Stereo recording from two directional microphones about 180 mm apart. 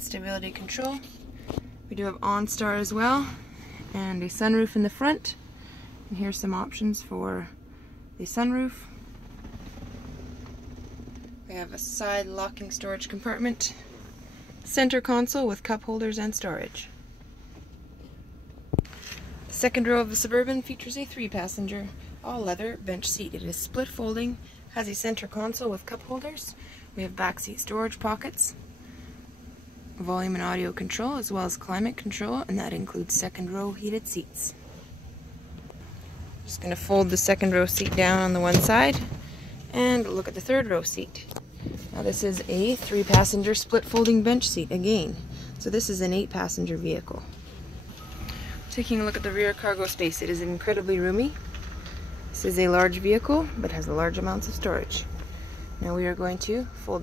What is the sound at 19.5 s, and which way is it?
A woman's voice, 5° left (ahead or behind).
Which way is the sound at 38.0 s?
5° left (ahead or behind).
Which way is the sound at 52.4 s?
15° right (ahead or behind).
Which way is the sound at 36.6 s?
Centre (ahead or behind).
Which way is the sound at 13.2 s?
5° right (ahead or behind).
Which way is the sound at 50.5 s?
15° right (ahead or behind).